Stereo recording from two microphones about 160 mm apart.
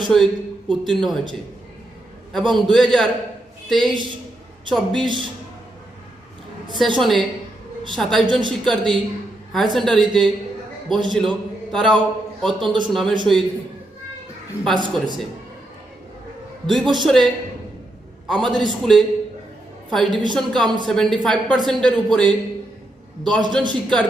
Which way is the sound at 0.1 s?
Centre (ahead or behind).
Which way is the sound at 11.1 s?
5° left (ahead or behind).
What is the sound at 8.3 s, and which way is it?
Speech, 30° right (ahead or behind).